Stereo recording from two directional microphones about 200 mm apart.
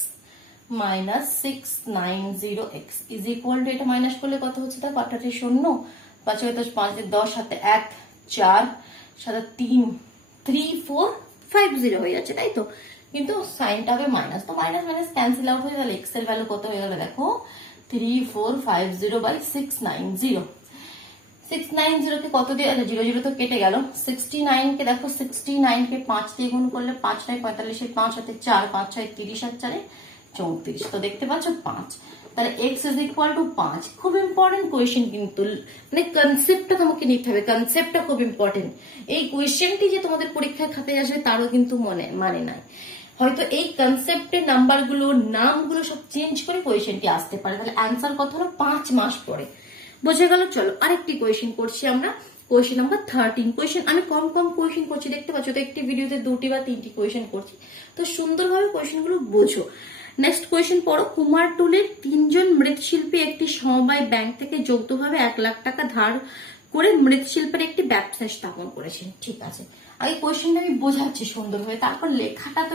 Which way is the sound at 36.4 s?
45° left (ahead or behind).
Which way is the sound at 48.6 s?
35° left (ahead or behind).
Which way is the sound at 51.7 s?
45° left (ahead or behind).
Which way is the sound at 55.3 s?
40° left (ahead or behind).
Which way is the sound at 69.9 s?
10° left (ahead or behind).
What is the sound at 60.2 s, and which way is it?
A woman's voice, 55° left (ahead or behind).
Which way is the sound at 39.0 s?
40° left (ahead or behind).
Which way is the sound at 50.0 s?
55° left (ahead or behind).